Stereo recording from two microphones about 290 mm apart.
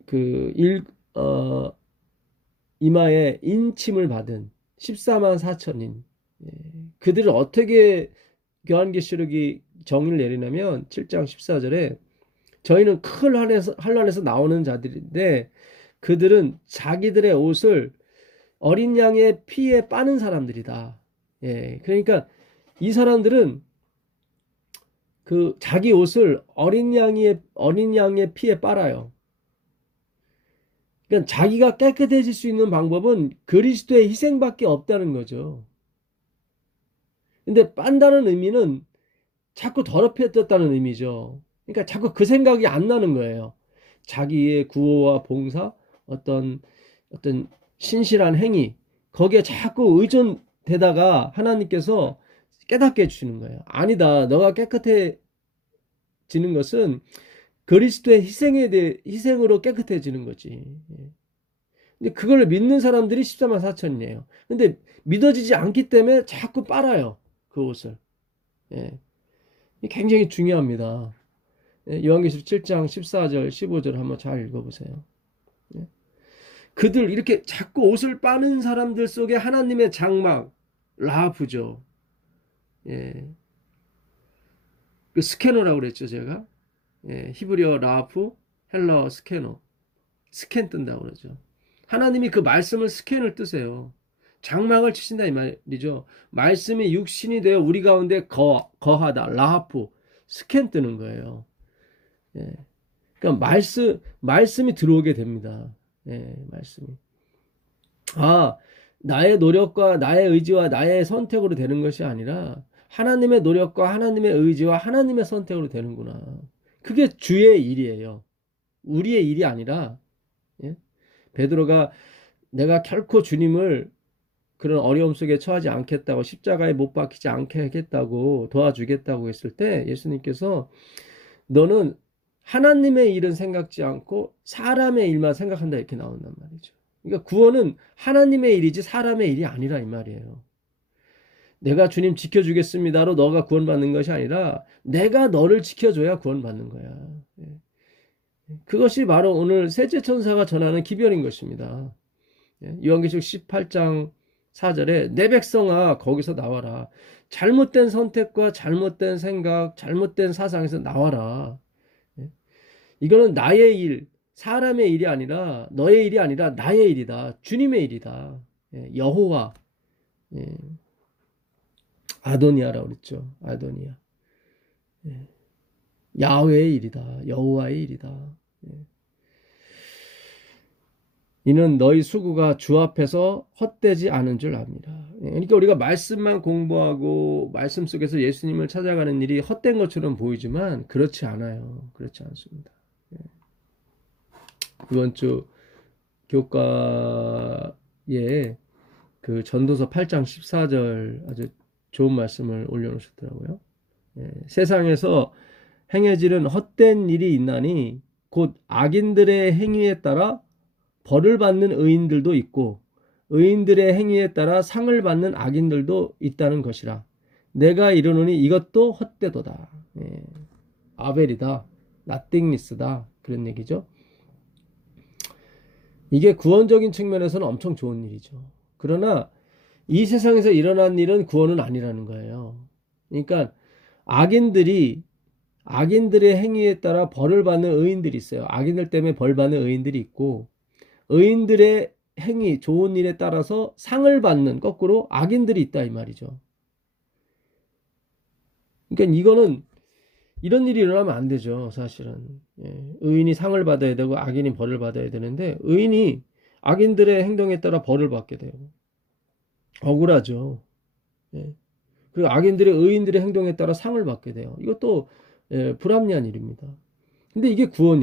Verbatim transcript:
그 일, 어, 이마에 인침을 받은 십사만 사천인, 예, 그들을 어떻게 요한계시록이 정의를 내리냐면 칠 장 십사 절에 저희는 큰 환란에서, 환란에서 나오는 자들인데 그들은 자기들의 옷을 어린 양의 피에 빠는 사람들이다. 예, 그러니까 이 사람들은 그 자기 옷을 어린 양의 어린 양의 피에 빨아요. 그러니까 자기가 깨끗해질 수 있는 방법은 그리스도의 희생밖에 없다는 거죠. 근데 빤다는 의미는 자꾸 더럽혀졌다는 의미죠. 그러니까 자꾸 그 생각이 안 나는 거예요. 자기의 구호와 봉사, 어떤 어떤 신실한 행위, 거기에 자꾸 의존되다가 하나님께서 깨닫게 해주시는 거예요. 아니다, 너가 깨끗해지는 것은 그리스도의 희생에 대해 희생으로 깨끗해지는 거지. 근데 그걸 믿는 사람들이 십사만 사천이에요. 근데 믿어지지 않기 때문에 자꾸 빨아요, 그 옷을. 예. 굉장히 중요합니다. 요한계시록 칠 장 십사 절 십오 절 한번 잘 읽어보세요. 예. 그들 이렇게 자꾸 옷을 빠는 사람들 속에 하나님의 장막 라하프죠. 예. 그 스캐너라고 그랬죠, 제가. 예. 히브리어 라하프, 헬라어 스캐너. 스캔 뜬다고 그러죠. 하나님이 그 말씀을 스캔을 뜨세요. 장막을 치신다 이 말이죠. 말씀이 육신이 되어 우리 가운데 거, 거하다. 라하프. 스캔 뜨는 거예요. 예. 그러니까 말씀, 말씀이 들어오게 됩니다. 예, 말씀이. 아, 나의 노력과 나의 의지와 나의 선택으로 되는 것이 아니라 하나님의 노력과 하나님의 의지와 하나님의 선택으로 되는구나. 그게 주의 일이에요. 우리의 일이 아니라. 예? 베드로가 내가 결코 주님을 그런 어려움 속에 처하지 않겠다고, 십자가에 못 박히지 않게 하겠다고, 도와주겠다고 했을 때 예수님께서 너는 하나님의 일은 생각지 않고 사람의 일만 생각한다 이렇게 나온단 말이죠. 그러니까 구원은 하나님의 일이지 사람의 일이 아니라 이 말이에요. 내가 주님 지켜주겠습니다로 너가 구원받는 것이 아니라 내가 너를 지켜줘야 구원받는 거야. 그것이 바로 오늘 셋째 천사가 전하는 기별인 것입니다. 요한계시록 십팔 장 사 절에 내 백성아 거기서 나와라. 잘못된 선택과 잘못된 생각, 잘못된 사상에서 나와라. 이거는 나의 일, 사람의 일이 아니라 너의 일이 아니라 나의 일이다. 주님의 일이다. 여호와, 아도니아라고 그랬죠. 아도니아. 야훼의 일이다. 여호와의 일이다. 이는 너희 수고가 주 앞에서 헛되지 않은 줄 압니다. 그러니까 우리가 말씀만 공부하고 말씀 속에서 예수님을 찾아가는 일이 헛된 것처럼 보이지만 그렇지 않아요. 그렇지 않습니다. 이번 주 교과에 그 전도서 팔 장 십사 절 아주 좋은 말씀을 올려놓으셨더라고요. 세상에서 행해지는 헛된 일이 있나니 곧 악인들의 행위에 따라 벌을 받는 의인들도 있고 의인들의 행위에 따라 상을 받는 악인들도 있다는 것이라. 내가 이르노니 이것도 헛되도다. 예. 아벨이다. 나띵리스다. 그런 얘기죠. 이게 구원적인 측면에서는 엄청 좋은 일이죠. 그러나 이 세상에서 일어난 일은 구원은 아니라는 거예요. 그러니까 악인들이 악인들의 행위에 따라 벌을 받는 의인들이 있어요. 악인들 때문에 벌 받는 의인들이 있고 의인들의 행위, 좋은 일에 따라서 상을 받는 거꾸로 악인들이 있다 이 말이죠. 그러니까 이거는 이런 일이 일어나면 안 되죠. 사실은. 예. 의인이 상을 받아야 되고 악인이 벌을 받아야 되는데 의인이 악인들의 행동에 따라 벌을 받게 돼요. 억울하죠. 예. 그리고 악인들의 의인들의 행동에 따라 상을 받게 돼요. 이것도 예, 불합리한 일입니다. 근데 이게 구원이에요.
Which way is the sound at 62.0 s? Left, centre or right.
Right.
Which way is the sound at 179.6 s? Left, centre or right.
Right.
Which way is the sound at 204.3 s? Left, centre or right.
Right.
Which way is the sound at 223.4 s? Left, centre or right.
Centre.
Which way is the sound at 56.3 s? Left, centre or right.
Right.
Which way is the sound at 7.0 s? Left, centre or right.
Right.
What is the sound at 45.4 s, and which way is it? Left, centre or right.
Speech, right.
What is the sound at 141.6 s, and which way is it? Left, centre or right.
Speech, right.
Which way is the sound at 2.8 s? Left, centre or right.
Right.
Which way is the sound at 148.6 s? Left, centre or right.
Right.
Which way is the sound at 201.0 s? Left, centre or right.
Right.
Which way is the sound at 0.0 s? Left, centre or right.
Right.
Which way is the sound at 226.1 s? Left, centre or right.
Centre.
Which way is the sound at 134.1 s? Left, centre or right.
Right.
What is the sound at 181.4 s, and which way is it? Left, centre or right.
Speech, centre.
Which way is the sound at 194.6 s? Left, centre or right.
Right.